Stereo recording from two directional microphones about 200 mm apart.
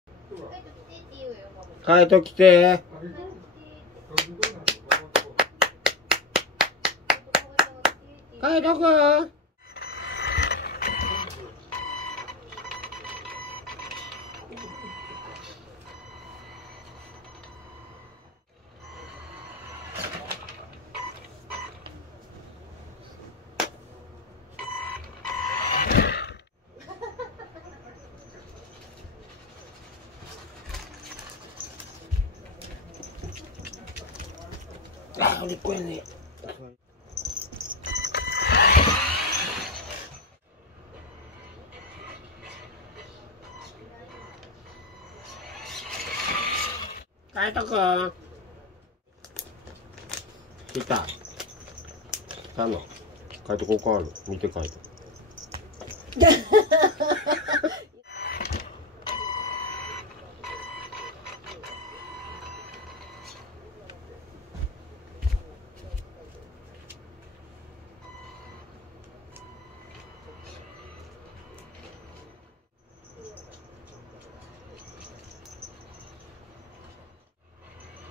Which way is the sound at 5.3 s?
5° right (ahead or behind).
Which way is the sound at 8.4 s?
5° right (ahead or behind).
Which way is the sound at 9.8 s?
55° left (ahead or behind).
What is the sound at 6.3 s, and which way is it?
Finger snapping, 5° right (ahead or behind).